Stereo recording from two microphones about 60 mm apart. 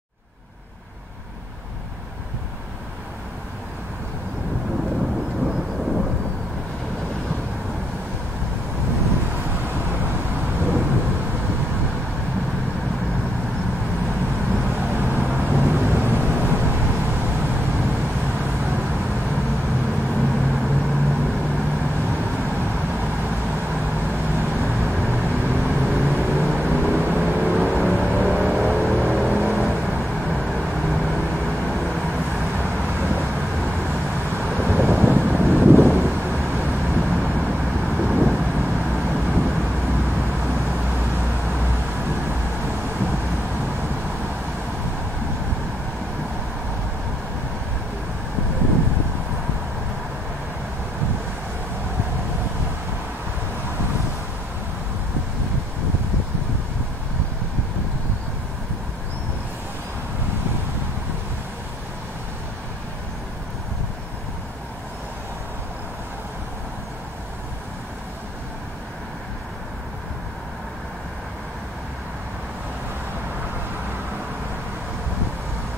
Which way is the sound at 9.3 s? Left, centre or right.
Right.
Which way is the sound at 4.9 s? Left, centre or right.
Centre.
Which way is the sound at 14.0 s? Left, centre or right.
Right.